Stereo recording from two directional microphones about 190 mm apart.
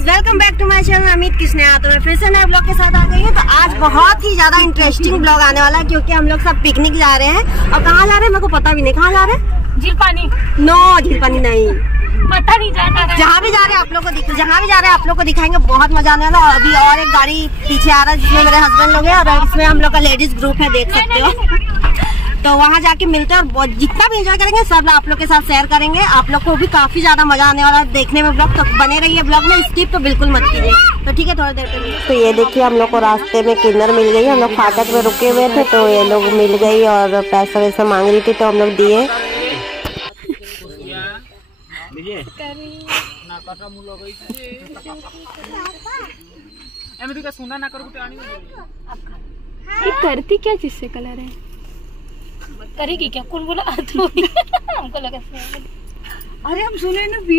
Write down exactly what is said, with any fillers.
Welcome back to my channel Amit किसने तो मैं फिर से नए ब्लॉग के साथ आ गई हूँ। तो आज बहुत ही ज्यादा इंटरेस्टिंग ब्लॉग आने वाला है क्योंकि हम लोग सब पिकनिक जा रहे हैं। और कहाँ जा रहे हैं मेरे को पता भी नहीं। कहाँ जा रहे हैं? झील पानी। नो, झील पानी नहीं, पता नहीं जाना। जहाँ भी जा रहे हैं आप लोग को दिख जहाँ भी जा रहे हैं आप लोग को दिखाएंगे। बहुत मजा आने वाला है। अभी और एक गाड़ी पीछे आ रहा है जिसमें मेरे हस्बैंड लोग हैं और इसमें हम लोग का लेडीज ग्रुप है, देख सकते हो। तो वहाँ जाके मिलते हैं और जितना भी एंजॉय करेंगे सब आप लोग के साथ शेयर करेंगे। आप लोग को भी काफी ज्यादा मजा आने वाला है देखने में ब्लॉग। तो बने रहिए ब्लॉग में, स्किप तो बिल्कुल मत कीजिए। तो ठीक है, थोड़ी देर पे। तो ये देखिए हम लोग को रास्ते में किन्नर मिल गई। हम लोग फाटक में रुके हुए थे तो ये लोग मिल गई और पैसा वैसा मांग रही थी तो हम लोग दिए। करती क्या जिससे कलर है करेगी क्या? कौन बोला? हमको लगा। अरे हम सुने ना।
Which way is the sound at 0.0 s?
45° left (ahead or behind).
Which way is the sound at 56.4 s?
55° left (ahead or behind).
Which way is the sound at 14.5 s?
10° left (ahead or behind).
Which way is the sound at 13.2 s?
25° left (ahead or behind).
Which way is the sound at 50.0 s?
25° right (ahead or behind).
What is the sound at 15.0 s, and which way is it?
Speech, 20° left (ahead or behind).